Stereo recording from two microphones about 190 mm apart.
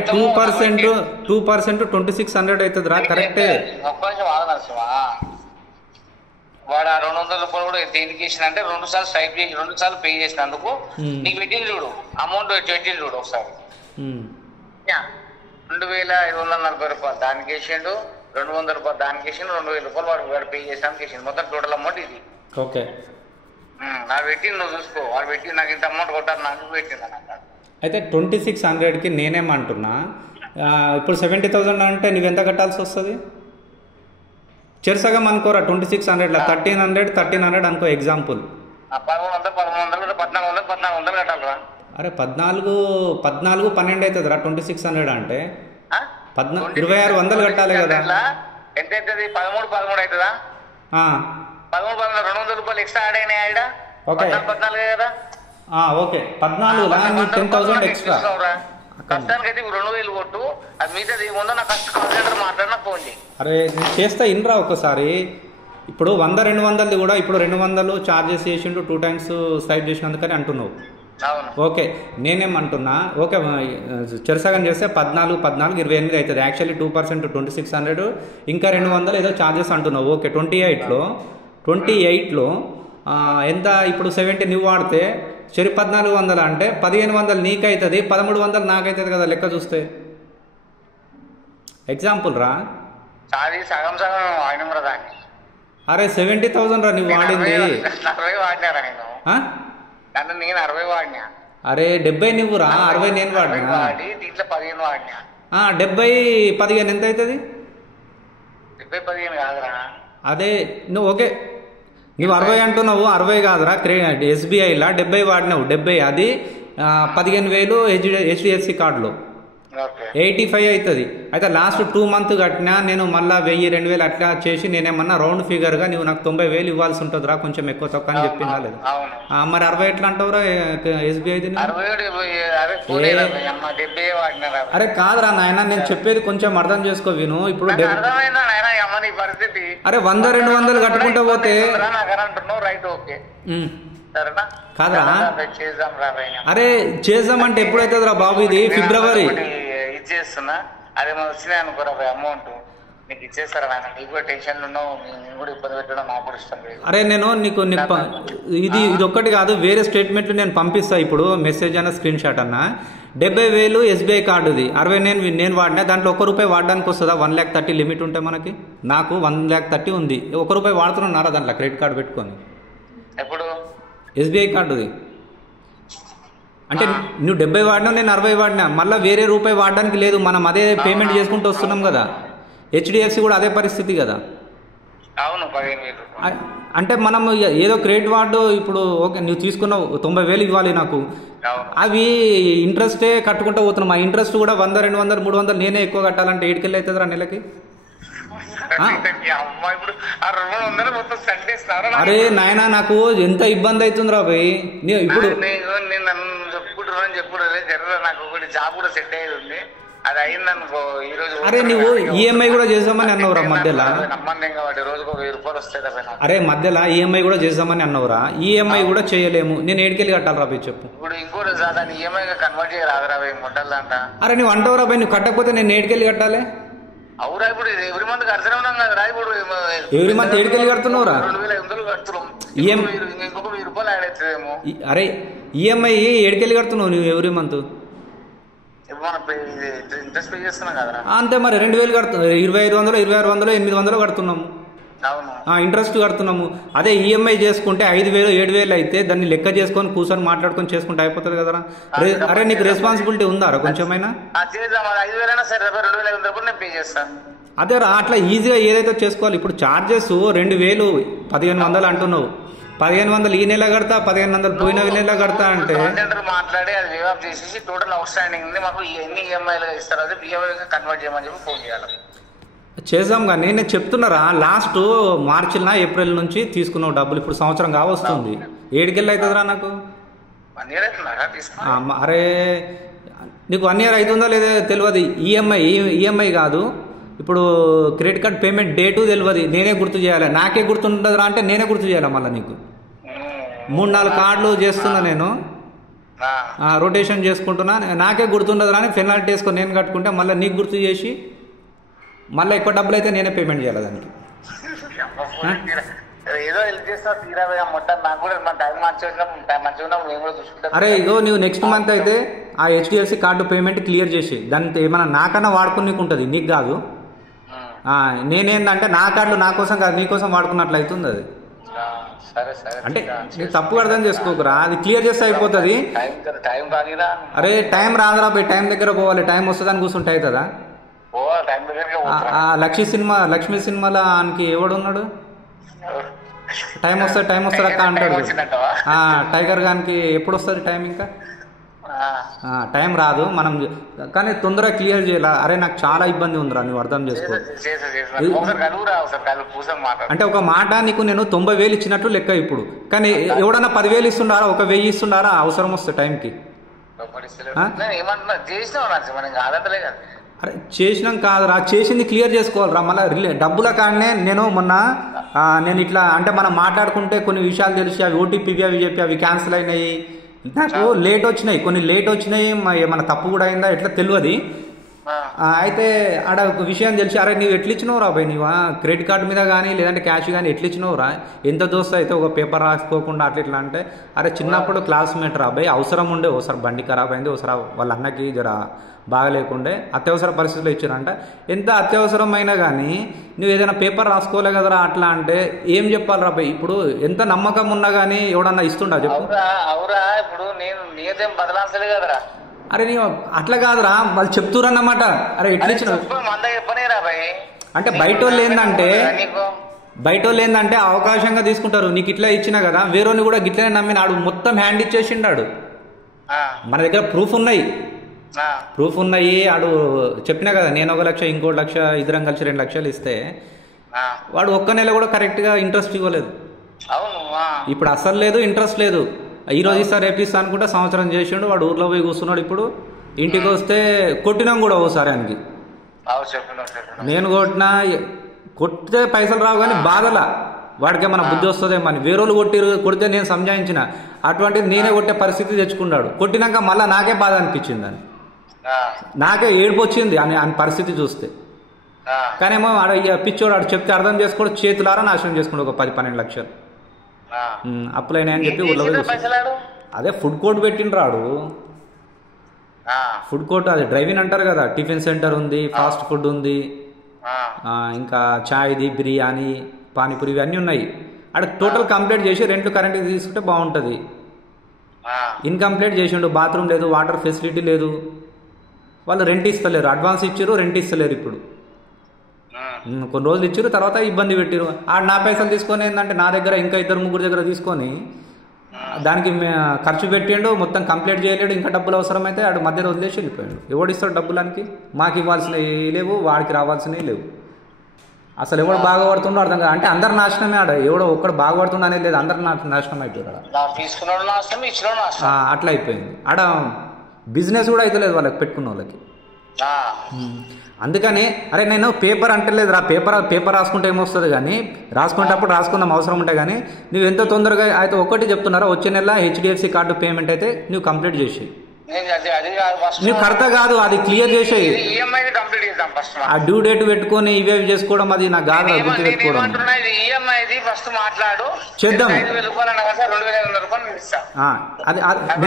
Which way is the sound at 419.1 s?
30° right (ahead or behind).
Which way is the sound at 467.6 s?
25° right (ahead or behind).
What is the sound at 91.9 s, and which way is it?
A man's voice, 30° right (ahead or behind).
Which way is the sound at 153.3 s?
Centre (ahead or behind).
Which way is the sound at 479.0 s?
25° right (ahead or behind).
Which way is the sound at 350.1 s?
30° right (ahead or behind).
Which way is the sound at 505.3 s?
25° right (ahead or behind).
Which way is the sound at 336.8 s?
25° right (ahead or behind).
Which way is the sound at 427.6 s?
30° right (ahead or behind).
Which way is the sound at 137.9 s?
Centre (ahead or behind).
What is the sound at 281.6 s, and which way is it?
A man's voice, 30° right (ahead or behind).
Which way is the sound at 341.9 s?
Centre (ahead or behind).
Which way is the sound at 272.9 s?
30° right (ahead or behind).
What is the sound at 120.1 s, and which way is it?
A man's voice, 35° right (ahead or behind).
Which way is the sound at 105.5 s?
35° right (ahead or behind).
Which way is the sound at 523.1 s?
25° right (ahead or behind).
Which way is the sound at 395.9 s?
30° right (ahead or behind).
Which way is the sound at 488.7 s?
Centre (ahead or behind).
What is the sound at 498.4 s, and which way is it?
A man's voice, 20° right (ahead or behind).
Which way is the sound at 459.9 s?
25° right (ahead or behind).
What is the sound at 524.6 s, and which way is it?
A man's voice, centre (ahead or behind).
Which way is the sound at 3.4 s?
Centre (ahead or behind).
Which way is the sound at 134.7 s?
25° right (ahead or behind).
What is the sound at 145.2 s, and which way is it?
A man's voice, centre (ahead or behind).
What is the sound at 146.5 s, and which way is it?
A man's voice, 30° right (ahead or behind).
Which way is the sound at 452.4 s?
25° right (ahead or behind).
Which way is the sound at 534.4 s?
20° right (ahead or behind).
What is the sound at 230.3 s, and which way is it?
A man's voice, 25° right (ahead or behind).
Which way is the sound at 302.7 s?
30° right (ahead or behind).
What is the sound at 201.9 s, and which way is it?
A man's voice, 30° right (ahead or behind).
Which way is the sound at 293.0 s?
Centre (ahead or behind).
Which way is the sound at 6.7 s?
Centre (ahead or behind).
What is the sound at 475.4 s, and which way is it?
A man's voice, 25° right (ahead or behind).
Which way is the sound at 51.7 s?
Centre (ahead or behind).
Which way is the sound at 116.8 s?
30° right (ahead or behind).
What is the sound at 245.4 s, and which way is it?
A man's voice, 30° right (ahead or behind).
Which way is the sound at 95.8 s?
35° right (ahead or behind).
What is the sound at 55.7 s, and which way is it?
A man's voice, 25° right (ahead or behind).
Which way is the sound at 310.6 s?
25° right (ahead or behind).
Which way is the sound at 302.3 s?
30° right (ahead or behind).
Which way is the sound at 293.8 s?
35° right (ahead or behind).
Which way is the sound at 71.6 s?
30° right (ahead or behind).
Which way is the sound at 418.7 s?
35° right (ahead or behind).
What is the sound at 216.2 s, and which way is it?
A man's voice, 35° right (ahead or behind).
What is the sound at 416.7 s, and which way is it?
A man's voice, 30° right (ahead or behind).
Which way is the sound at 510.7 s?
25° right (ahead or behind).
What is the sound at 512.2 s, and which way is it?
A man's voice, 20° right (ahead or behind).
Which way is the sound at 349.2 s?
Centre (ahead or behind).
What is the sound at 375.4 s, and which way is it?
A man's voice, 25° right (ahead or behind).